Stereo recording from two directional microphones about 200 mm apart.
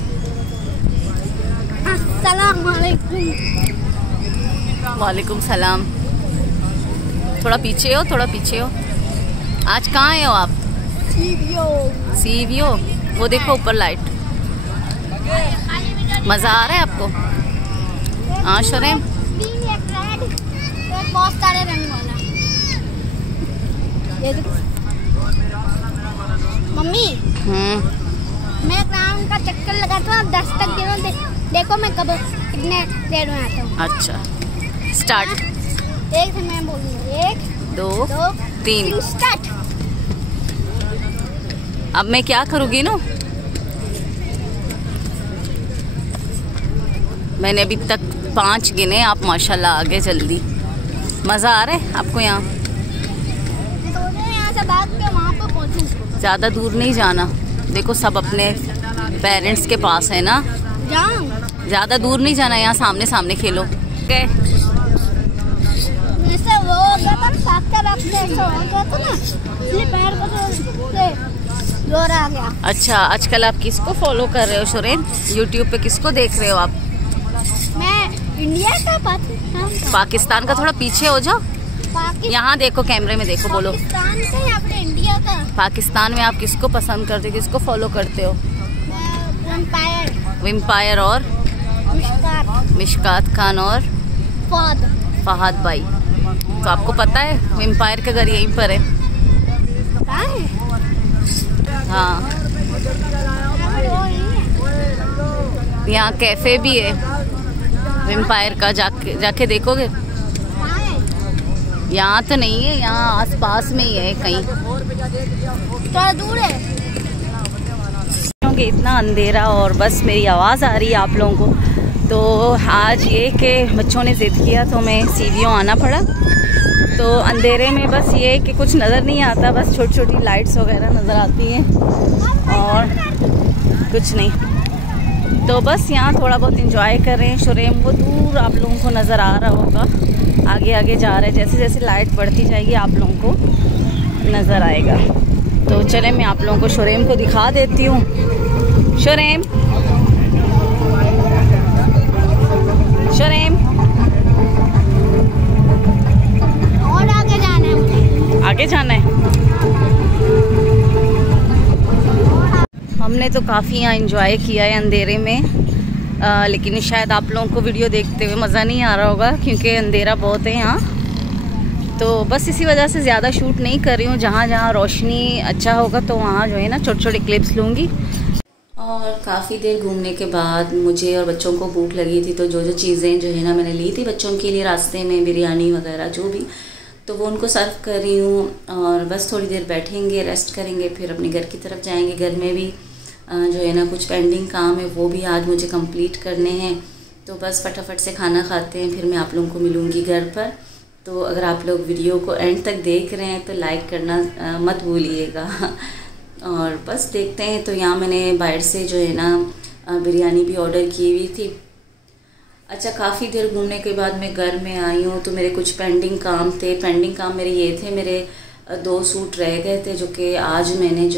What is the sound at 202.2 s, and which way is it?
A woman's voice, 5° right (ahead or behind).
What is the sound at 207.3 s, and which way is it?
A woman's voice, 10° right (ahead or behind).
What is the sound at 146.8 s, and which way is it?
A woman's voice, 25° right (ahead or behind).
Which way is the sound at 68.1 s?
30° left (ahead or behind).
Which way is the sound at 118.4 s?
5° left (ahead or behind).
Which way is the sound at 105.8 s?
5° right (ahead or behind).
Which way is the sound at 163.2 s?
10° left (ahead or behind).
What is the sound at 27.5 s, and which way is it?
Speech, 5° left (ahead or behind).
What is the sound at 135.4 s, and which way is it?
Speech, 5° left (ahead or behind).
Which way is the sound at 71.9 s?
10° right (ahead or behind).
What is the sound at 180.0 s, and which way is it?
A woman's voice, centre (ahead or behind).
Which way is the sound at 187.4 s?
5° right (ahead or behind).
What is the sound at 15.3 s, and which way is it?
Vehicle, centre (ahead or behind).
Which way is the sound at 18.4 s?
5° right (ahead or behind).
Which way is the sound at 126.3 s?
10° left (ahead or behind).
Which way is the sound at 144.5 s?
10° left (ahead or behind).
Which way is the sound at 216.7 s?
5° right (ahead or behind).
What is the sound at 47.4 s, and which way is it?
Speech, centre (ahead or behind).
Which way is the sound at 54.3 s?
30° right (ahead or behind).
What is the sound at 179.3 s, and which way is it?
A woman's voice, 15° right (ahead or behind).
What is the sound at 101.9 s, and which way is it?
Speech, 5° right (ahead or behind).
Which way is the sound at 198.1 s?
10° right (ahead or behind).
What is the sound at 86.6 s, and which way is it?
Speech, 10° right (ahead or behind).